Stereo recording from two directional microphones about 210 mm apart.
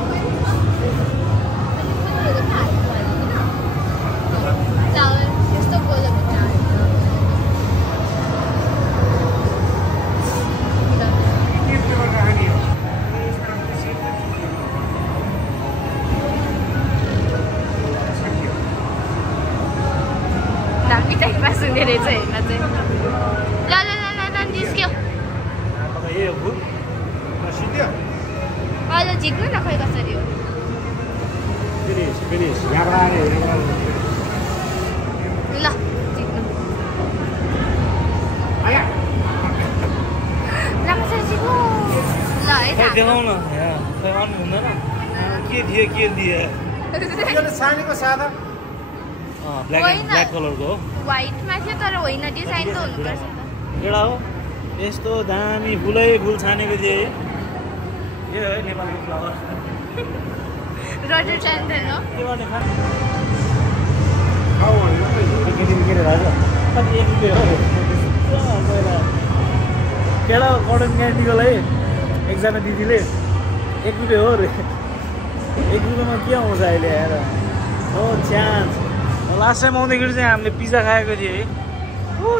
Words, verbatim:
धेरै चाहिँ हेर्न चाहिँ ल ल ल ल निस्क्यो अहिले झिक्नु न खै कसरी हो ल झिक्नु झिक्नु ल है देखाउन हुँदैन के थियो के दिए सानीको सादा ब्ल्याक ब्ल्याक कलरको हो व्हाइटमा थियो तर होइन डिजाइन त हुनुपर्छ त एउटा हो यस्तो दामी फुलै फुल छानेको थियो यो है नेपालको फ्लावर रडोडेन्ड्रन हो के गर्ने खान खाऊ भने के दिन के राजा कति एक रुपैयाँ हो पहिला केटा कटन क्यान्डीको लागि एकजना दिदीले एक रुपैयाँ हो रे एक रुपैयाँमा के आउँछ अहिले आएर नो चान्स लास्ट टाइम आउँदाखेरि चाहिँ हामीले पिज्जा खाएको थियो है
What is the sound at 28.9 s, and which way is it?
Speech, centre (ahead or behind).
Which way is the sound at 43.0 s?
45° left (ahead or behind).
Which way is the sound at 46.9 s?
15° left (ahead or behind).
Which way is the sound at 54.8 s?
35° left (ahead or behind).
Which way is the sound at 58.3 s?
15° left (ahead or behind).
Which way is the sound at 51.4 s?
Centre (ahead or behind).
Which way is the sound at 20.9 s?
10° left (ahead or behind).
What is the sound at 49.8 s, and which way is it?
Speech, 15° left (ahead or behind).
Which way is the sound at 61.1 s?
15° left (ahead or behind).